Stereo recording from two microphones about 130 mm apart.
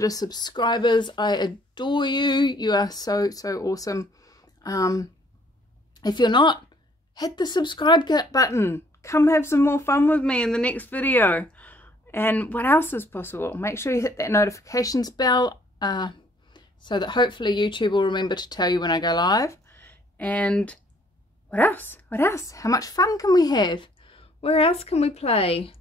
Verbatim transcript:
The subscribers, I adore you. You are so, so awesome. Um, if you're not, hit the subscribe button. Come have some more fun with me in the next video. And what else is possible? Make sure you hit that notifications bell uh, so that hopefully YouTube will remember to tell you when I go live. And what else? What else? How much fun can we have? Where else can we play?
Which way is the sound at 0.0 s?
30° left (ahead or behind).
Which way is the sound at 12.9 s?
15° left (ahead or behind).